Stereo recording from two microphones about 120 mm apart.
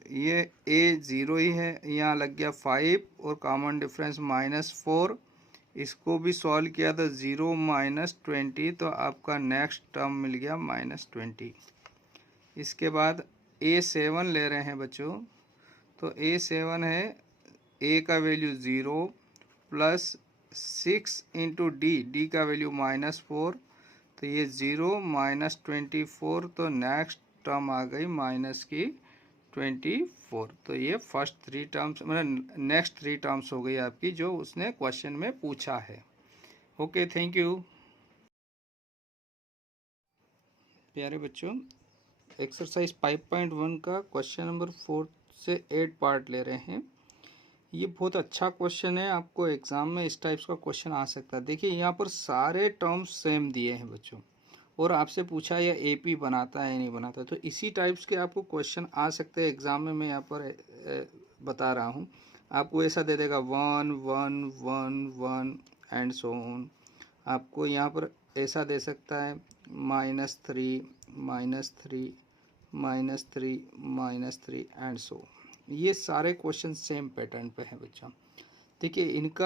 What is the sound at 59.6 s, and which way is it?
Speech, 35° right (ahead or behind).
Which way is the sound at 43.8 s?
35° right (ahead or behind).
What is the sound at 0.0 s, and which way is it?
Speech, 25° right (ahead or behind).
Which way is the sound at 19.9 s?
25° right (ahead or behind).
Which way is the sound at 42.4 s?
45° right (ahead or behind).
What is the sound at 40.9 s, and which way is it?
Speech, 80° right.